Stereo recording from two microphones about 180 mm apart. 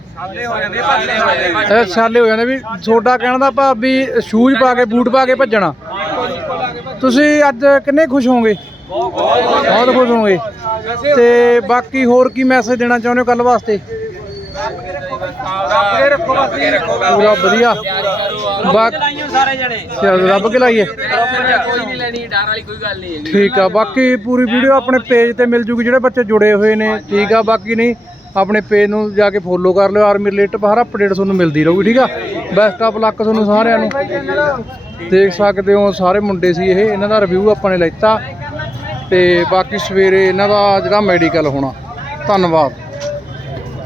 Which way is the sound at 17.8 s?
25° right (ahead or behind).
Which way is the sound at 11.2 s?
Centre (ahead or behind).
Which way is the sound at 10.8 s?
25° right (ahead or behind).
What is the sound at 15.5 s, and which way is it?
A man's voice, centre (ahead or behind).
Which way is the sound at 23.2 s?
Centre (ahead or behind).